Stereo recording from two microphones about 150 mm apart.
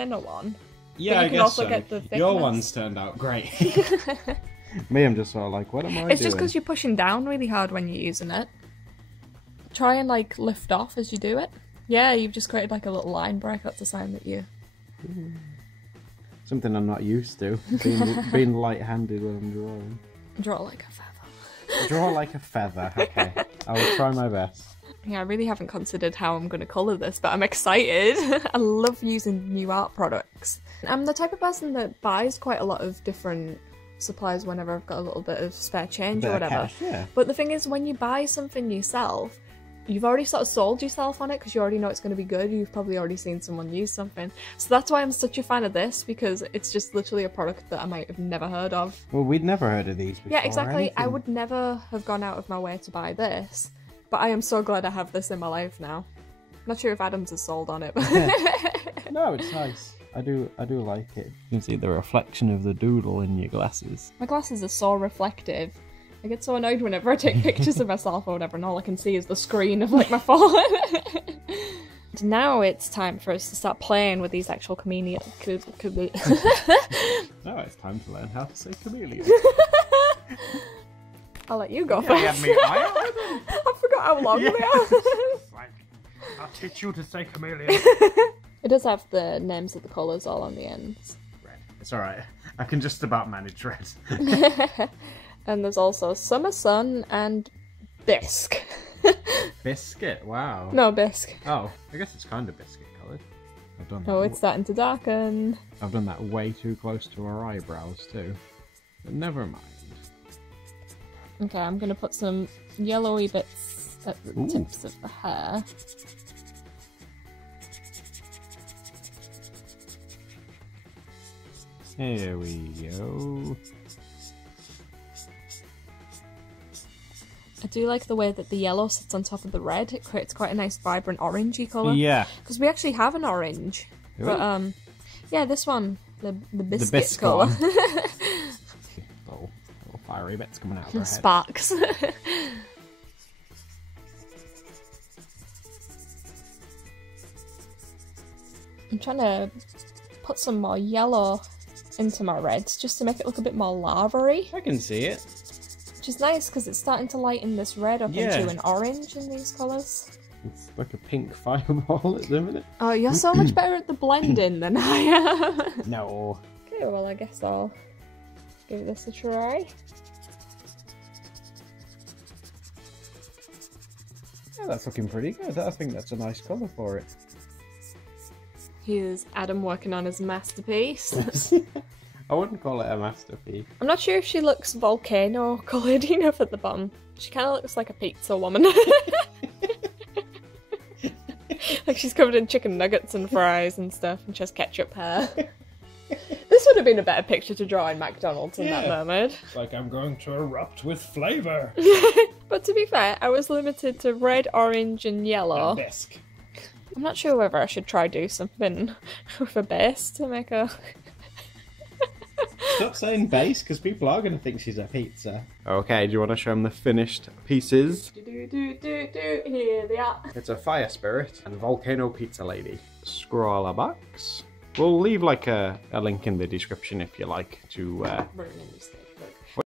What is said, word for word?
one. Yeah, I guess also so. Get the Your ones turned out great. Me, I'm just sort of like, what am I it's doing? It's just because you're pushing down really hard when you're using it. Try and like lift off as you do it. Yeah, you've just created like a little line break. That's a sign that you... Something I'm not used to. Being, being light-handed when I'm drawing. Draw like a feather. Draw like a feather, okay. I will try my best. Yeah, I really haven't considered how I'm going to colour this, but I'm excited. I love using new art products. I'm the type of person that buys quite a lot of different supplies whenever I've got a little bit of spare change or whatever. Cash, yeah. But the thing is, when you buy something yourself, you've already sort of sold yourself on it because you already know it's going to be good. You've probably already seen someone use something. So that's why I'm such a fan of this, because it's just literally a product that I might have never heard of. Well, we'd never heard of these before. Yeah, exactly. I would never have gone out of my way to buy this. But I am so glad I have this in my life now. Not sure if Adams has sold on it. But no, it's nice. I do I do like it. You can see the reflection of the doodle in your glasses. My glasses are so reflective. I get so annoyed whenever I take pictures of myself or whatever and all I can see is the screen of like my phone. Now it's time for us to start playing with these actual chameleons. Now it's time to learn how to say chameleon. I'll let you go yeah, first. Me I forgot how long yeah. we are. Like, I'll teach you to say chameleon. It does have the names of the colours all on the ends. Red. It's alright. I can just about manage red. And there's also Summer Sun and Bisque. Biscuit, wow. No, Bisque. Oh, I guess it's kind of biscuit coloured. I've done that. Oh, it's starting to darken. I've done that way too close to our eyebrows too. But never mind. Okay, I'm going to put some yellowy bits at the Ooh. tips of the hair. Here we go. I do like the way that the yellow sits on top of the red. It creates quite a nice vibrant orangey colour. Yeah. Because we actually have an orange. Do but, we? um, yeah, this one, the, the biscuit, the biscuit colour. Fiery bits coming out of her head. Sparks. I'm trying to put some more yellow into my reds just to make it look a bit more lava-y. I can see it. Which is nice because it's starting to lighten this red up yeah. into an orange in these colours. It's like a pink fireball at the minute. Oh, you're so much better at the blending than I am. No. Okay, well I guess I'll give this a try. Yeah, that's looking pretty good. I think that's a nice colour for it. Here's Adam working on his masterpiece. I wouldn't call it a masterpiece. I'm not sure if she looks volcano coloured enough at the bottom. She kind of looks like a pizza woman. Like she's covered in chicken nuggets and fries and stuff and she has ketchup hair. This would have been a better picture to draw in McDonald's in yeah. that moment. It's like I'm going to erupt with flavour. But to be fair, I was limited to red, orange and yellow. And bisque. I'm not sure whether I should try do something with a base to make a... Stop saying base, because people are going to think she's a pizza. Okay, do you want to show them the finished pieces? Do, do, do, do, do. Here they are. It's a fire spirit and volcano pizza lady. Scroller box. We'll leave like a, a link in the description if you like to... Uh...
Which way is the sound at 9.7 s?
30° left (ahead or behind).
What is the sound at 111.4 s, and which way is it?
Speech, 35° right (ahead or behind).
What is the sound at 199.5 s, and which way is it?
Speech, 50° left (ahead or behind).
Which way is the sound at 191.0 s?
60° left (ahead or behind).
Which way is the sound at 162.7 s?
20° left (ahead or behind).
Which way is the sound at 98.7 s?
25° left (ahead or behind).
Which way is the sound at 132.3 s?
25° left (ahead or behind).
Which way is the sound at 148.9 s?
35° right (ahead or behind).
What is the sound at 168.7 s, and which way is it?
Speech, 45° right (ahead or behind).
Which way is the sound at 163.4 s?
30° left (ahead or behind).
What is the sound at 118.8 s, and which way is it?
Music, 10° left (ahead or behind).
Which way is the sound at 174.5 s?
10° right (ahead or behind).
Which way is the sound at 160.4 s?
25° left (ahead or behind).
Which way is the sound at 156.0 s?
35° right (ahead or behind).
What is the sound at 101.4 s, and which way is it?
Speech, centre (ahead or behind).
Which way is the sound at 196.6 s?
25° left (ahead or behind).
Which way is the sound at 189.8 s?
55° left (ahead or behind).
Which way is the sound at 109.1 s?
25° right (ahead or behind).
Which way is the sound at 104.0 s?
35° left (ahead or behind).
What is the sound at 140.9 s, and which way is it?
A woman's voice, 20° left (ahead or behind).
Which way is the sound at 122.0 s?
10° left (ahead or behind).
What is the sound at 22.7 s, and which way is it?
Speech, 15° left (ahead or behind).